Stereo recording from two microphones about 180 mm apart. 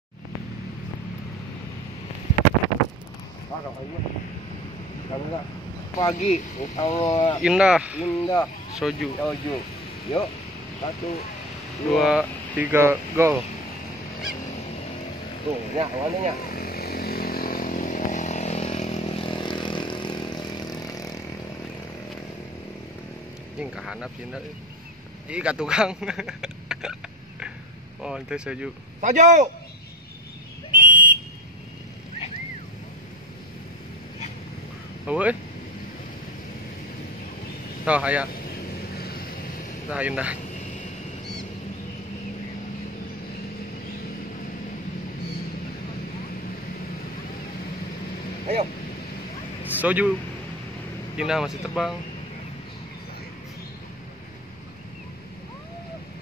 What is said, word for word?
Pagi, uh, indah, indah, soju, soju. Yuk, satu, dua, tiga, go. Tuh, nyak, warnanya. Jing kahanap indah. Ih, katukang. Oh, itu soju. Soju. Apa eh? Tuh, ayah. Nah, indah. Ayo. Soju. Indah masih terbang.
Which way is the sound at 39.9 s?
5° right (ahead or behind).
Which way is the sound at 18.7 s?
35° left (ahead or behind).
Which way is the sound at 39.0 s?
60° left (ahead or behind).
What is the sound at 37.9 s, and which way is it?
Speech, 5° right (ahead or behind).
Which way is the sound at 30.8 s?
50° right (ahead or behind).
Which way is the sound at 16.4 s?
55° left (ahead or behind).